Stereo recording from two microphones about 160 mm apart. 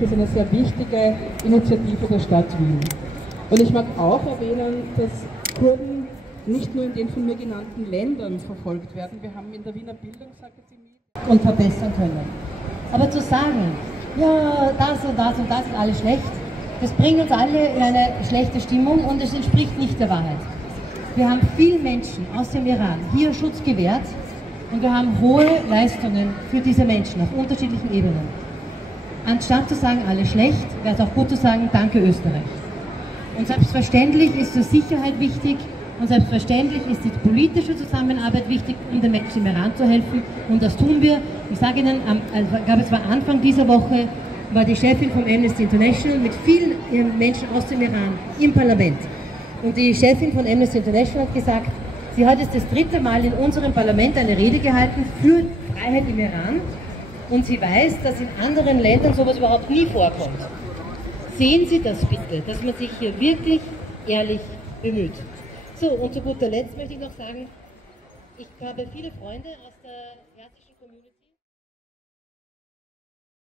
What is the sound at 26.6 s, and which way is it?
A woman's voice, 20° right (ahead or behind).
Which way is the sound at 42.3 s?
50° right (ahead or behind).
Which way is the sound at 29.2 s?
20° right (ahead or behind).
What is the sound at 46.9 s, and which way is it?
A woman's voice, 90° right.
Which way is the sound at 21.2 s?
15° right (ahead or behind).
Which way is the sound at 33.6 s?
20° right (ahead or behind).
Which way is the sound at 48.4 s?
65° right (ahead or behind).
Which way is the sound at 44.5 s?
90° right.